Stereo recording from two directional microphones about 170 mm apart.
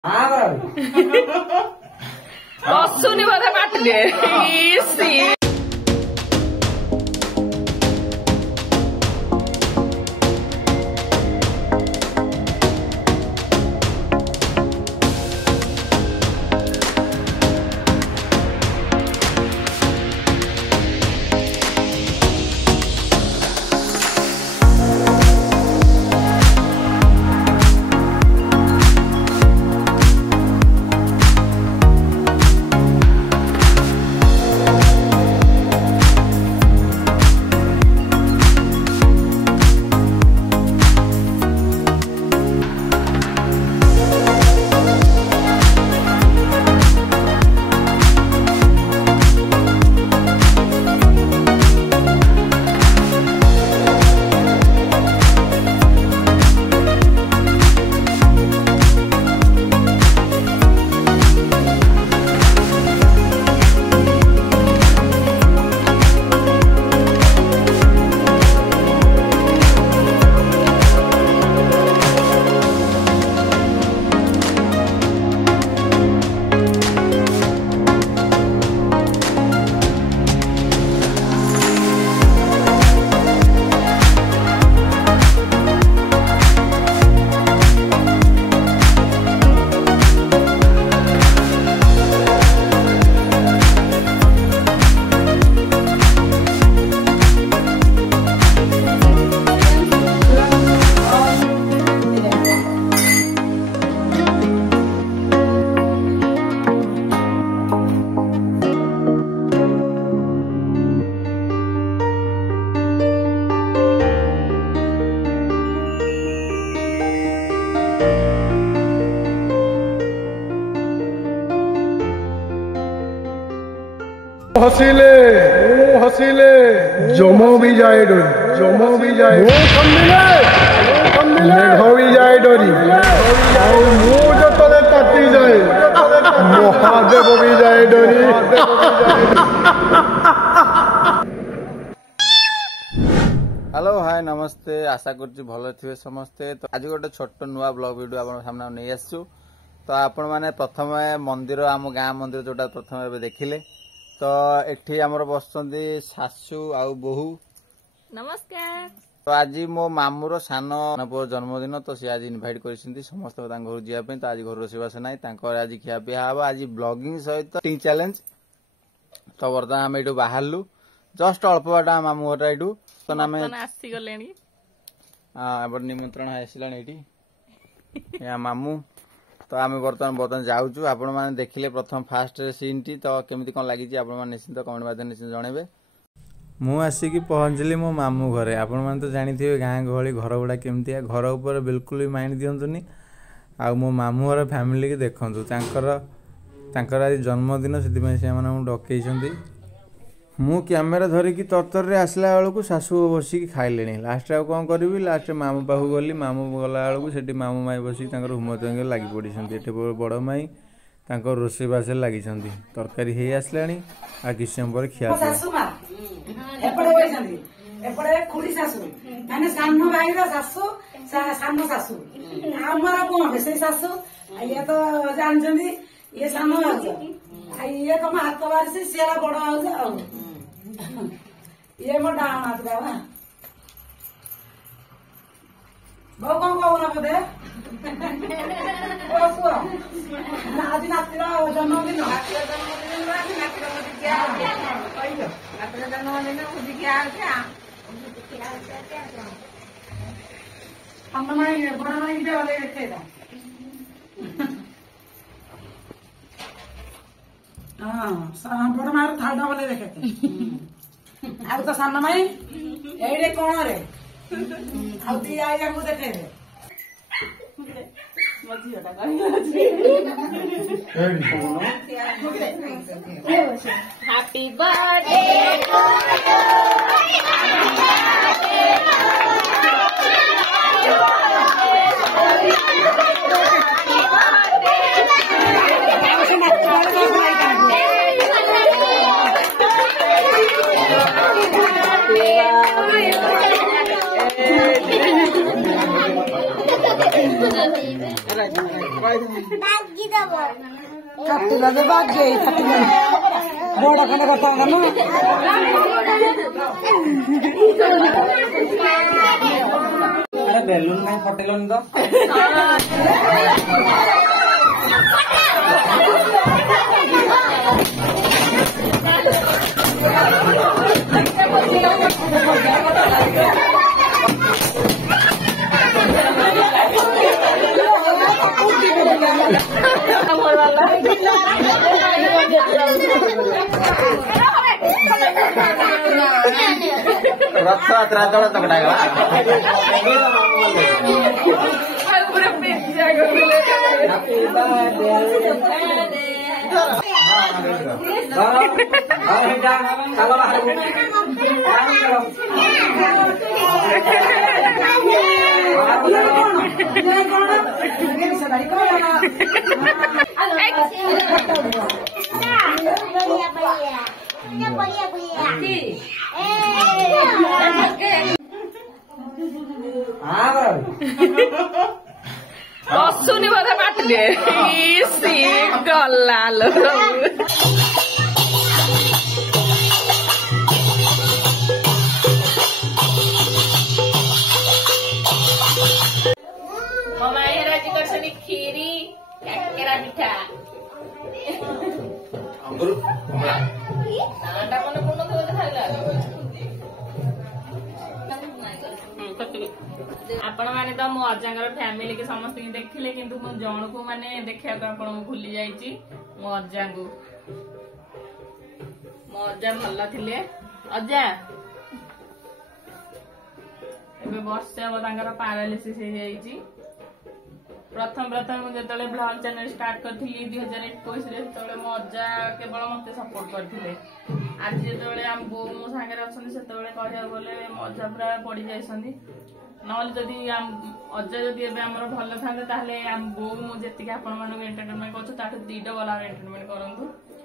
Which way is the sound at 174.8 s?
25° left (ahead or behind).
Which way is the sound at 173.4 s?
Centre (ahead or behind).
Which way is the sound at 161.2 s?
20° left (ahead or behind).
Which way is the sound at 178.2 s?
10° left (ahead or behind).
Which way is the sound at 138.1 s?
Centre (ahead or behind).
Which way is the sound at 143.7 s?
20° left (ahead or behind).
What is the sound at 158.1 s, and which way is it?
Speech, 20° left (ahead or behind).